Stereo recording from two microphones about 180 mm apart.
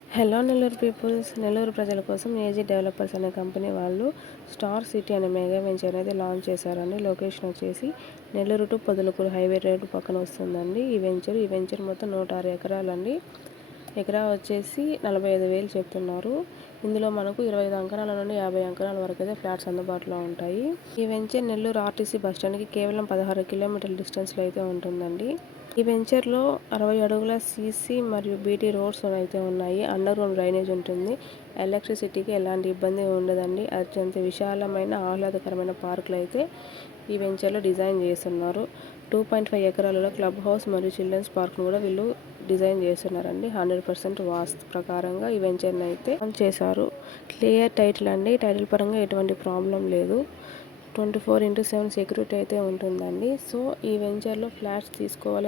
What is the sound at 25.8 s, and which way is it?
A woman's voice, 40° left (ahead or behind).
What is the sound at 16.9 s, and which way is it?
Speech, 35° left (ahead or behind).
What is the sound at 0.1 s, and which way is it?
Speech, 45° left (ahead or behind).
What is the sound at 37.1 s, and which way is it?
A woman's voice, 30° left (ahead or behind).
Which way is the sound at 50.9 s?
40° left (ahead or behind).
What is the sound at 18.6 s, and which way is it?
A woman's voice, 25° left (ahead or behind).